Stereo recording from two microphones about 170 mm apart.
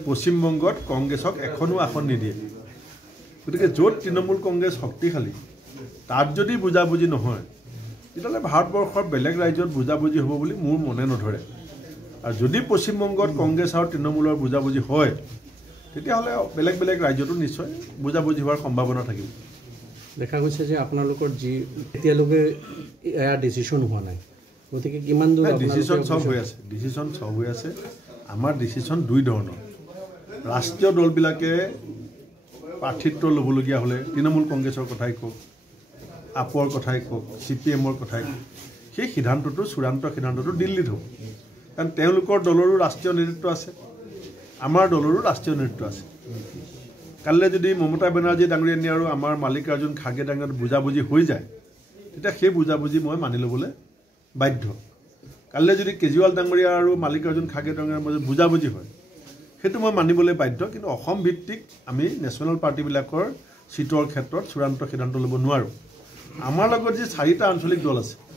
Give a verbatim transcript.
পশ্চিমবংগত কংগ্ৰেছক এখনো আসন নিদিয়ে গতিকে য'ত তৃণমূল কংগ্ৰেছ শক্তিশালী তাত যদি বুজাবুজি নহয় তেতিয়াহ'লে ভাৰতবৰ্ষৰ বেলেগ ৰাজ্যত বুজাবুজি হ'ব বুলি মোৰ মনে নধৰে আৰু যদি পশ্চিমবংগত কংগ্ৰেছ আৰু তৃণমূলৰ বুজাবুজি হয় তেতিয়াহ'লে বেলেগ বেলেগ ৰাজ্যতো নিশ্চয় বুজাবুজি হোৱাৰ সম্ভাৱনা থাকিব দেখা গৈছে যে আপোনালোকৰ যি এতিয়ালৈকে এয়া ডিচিশ্যন হোৱা নাই গতিকে কিমান দূৰ ডিচিশ্যন সব হৈ আছে ডিচিশ্যন সব হৈ আছে আমাৰ ডিচিশ্যন দুই ধৰণৰ ৰাষ্ট্ৰীয় দলবিলাকে প্ৰাৰ্থিত্ব ল'বলগীয়া হ'লে তৃণমূল কংগ্ৰেছৰ কথাই কওক আপৰ কথাই কওক চি পি এমৰ কথাই কওক সেই সিদ্ধান্তটো চূড়ান্ত সিদ্ধান্তটো দিল্লীত হ'ব কাৰণ তেওঁলোকৰ দলৰো ৰাষ্ট্ৰীয় নেতৃত্ব আছে আমাৰ দলৰো ৰাষ্ট্ৰীয় নেতৃত্ব আছে কাইলৈ যদি মমতা বেনাৰ্জী ডাঙৰীয়ানী আৰু আমাৰ মাল্লিকাৰ্জুন খাৰ্গে ডাঙৰীয়াৰ বুজাবুজি হৈ যায় তেতিয়া সেই বুজাবুজি মই মানি ল'বলৈ বাধ্য কাইলৈ যদি কেজৰিৱাল ডাঙৰীয়া আৰু মাল্লিকাৰ্জুন খাৰ্গে ডাঙৰীয়াৰ মাজত বুজাবুজি হয় সেইটো মই মানিবলৈ বাধ্য কিন্তু অসম ভিত্তিক আমি নেশ্যনেল পাৰ্টিবিলাকৰ সিটৰ ক্ষেত্ৰত চূড়ান্ত সিদ্ধান্ত ল'ব নোৱাৰোঁ আমাৰ লগত যে চাৰিটা আঞ্চলিক দল আছে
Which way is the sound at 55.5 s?
15° left (ahead or behind).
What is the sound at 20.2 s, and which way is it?
Speech, 70° right (ahead or behind).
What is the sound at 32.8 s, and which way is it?
A man's voice, 10° left (ahead or behind).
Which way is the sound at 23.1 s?
65° right (ahead or behind).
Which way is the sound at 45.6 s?
10° left (ahead or behind).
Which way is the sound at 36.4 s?
15° left (ahead or behind).